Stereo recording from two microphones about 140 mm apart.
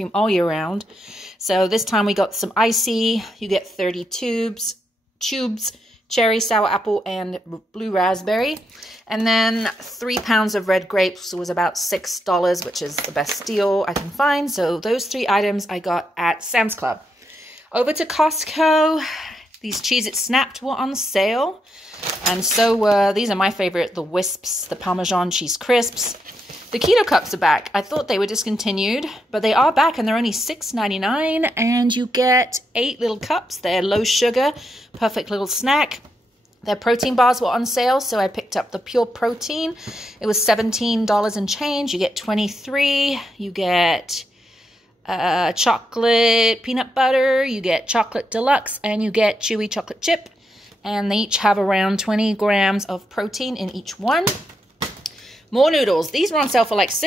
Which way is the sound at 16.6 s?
15° right (ahead or behind).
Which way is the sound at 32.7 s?
5° right (ahead or behind).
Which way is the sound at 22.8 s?
5° right (ahead or behind).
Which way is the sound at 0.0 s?
5° left (ahead or behind).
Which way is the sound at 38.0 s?
Centre (ahead or behind).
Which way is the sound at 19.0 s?
Centre (ahead or behind).